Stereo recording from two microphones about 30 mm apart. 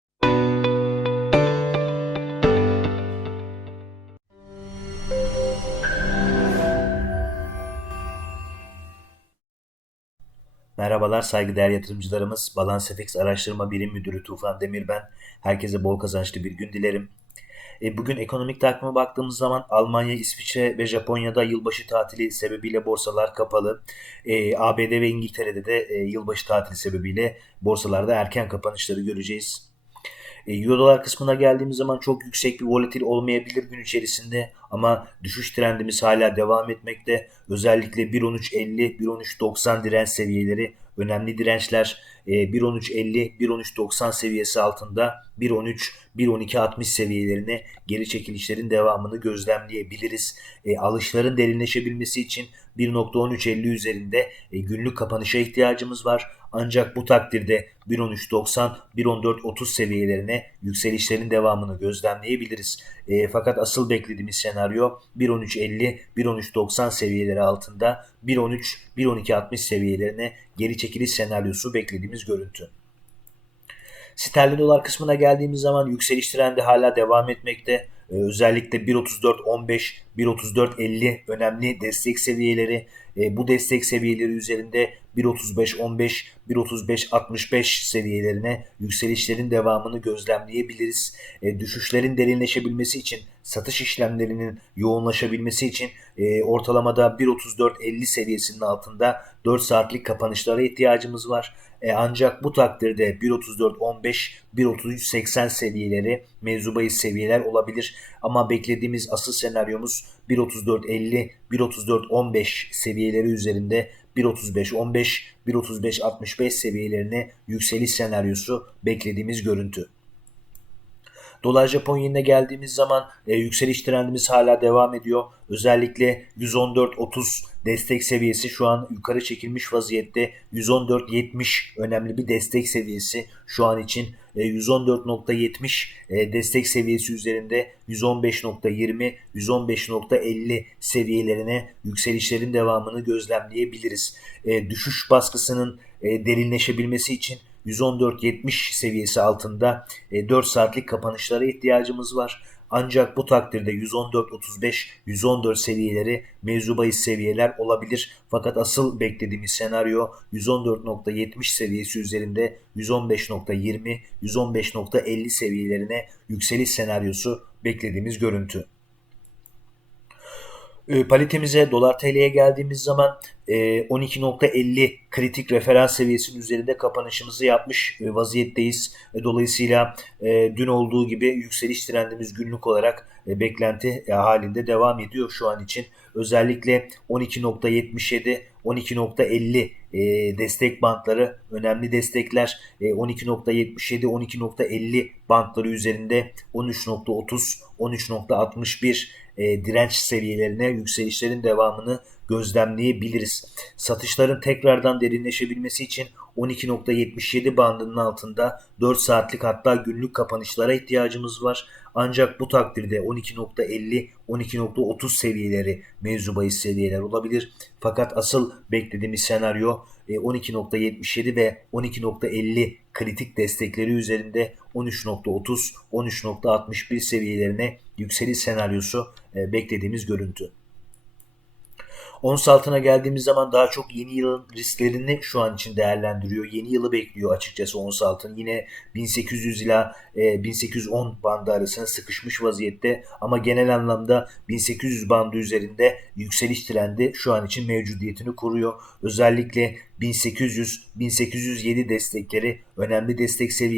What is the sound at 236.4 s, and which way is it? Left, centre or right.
Speech, centre.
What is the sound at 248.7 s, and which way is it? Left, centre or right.
Speech, centre.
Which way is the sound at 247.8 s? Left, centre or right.
Centre.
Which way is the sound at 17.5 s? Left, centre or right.
Centre.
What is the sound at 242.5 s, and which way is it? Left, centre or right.
Speech, centre.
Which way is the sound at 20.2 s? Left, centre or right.
Centre.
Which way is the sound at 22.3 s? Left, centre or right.
Centre.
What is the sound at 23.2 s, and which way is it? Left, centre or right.
Speech, centre.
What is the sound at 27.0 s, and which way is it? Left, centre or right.
Speech, centre.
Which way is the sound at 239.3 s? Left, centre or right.
Left.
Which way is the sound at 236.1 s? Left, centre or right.
Centre.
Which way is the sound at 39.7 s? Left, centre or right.
Centre.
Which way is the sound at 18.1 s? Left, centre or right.
Centre.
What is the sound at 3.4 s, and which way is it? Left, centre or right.
Music, centre.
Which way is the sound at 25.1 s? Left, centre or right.
Centre.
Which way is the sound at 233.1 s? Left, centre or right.
Centre.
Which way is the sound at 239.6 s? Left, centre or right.
Centre.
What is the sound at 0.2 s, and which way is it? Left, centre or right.
Music, centre.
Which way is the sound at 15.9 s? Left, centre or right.
Centre.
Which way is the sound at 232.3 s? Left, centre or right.
Centre.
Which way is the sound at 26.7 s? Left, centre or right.
Centre.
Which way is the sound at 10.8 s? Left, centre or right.
Centre.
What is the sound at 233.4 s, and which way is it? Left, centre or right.
Speech, centre.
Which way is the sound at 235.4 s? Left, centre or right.
Centre.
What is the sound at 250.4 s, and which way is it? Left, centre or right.
Speech, centre.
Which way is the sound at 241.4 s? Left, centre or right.
Centre.